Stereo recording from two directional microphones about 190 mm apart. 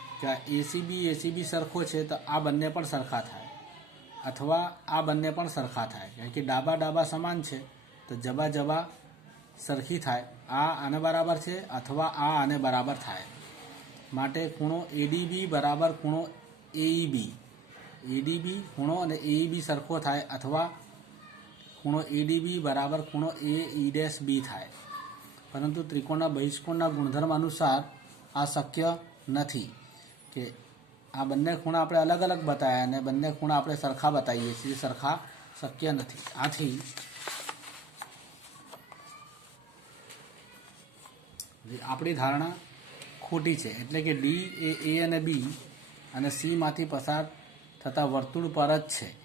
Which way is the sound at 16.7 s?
15° left (ahead or behind).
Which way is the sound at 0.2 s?
15° left (ahead or behind).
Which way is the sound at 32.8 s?
15° left (ahead or behind).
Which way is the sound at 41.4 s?
15° left (ahead or behind).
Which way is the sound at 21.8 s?
15° left (ahead or behind).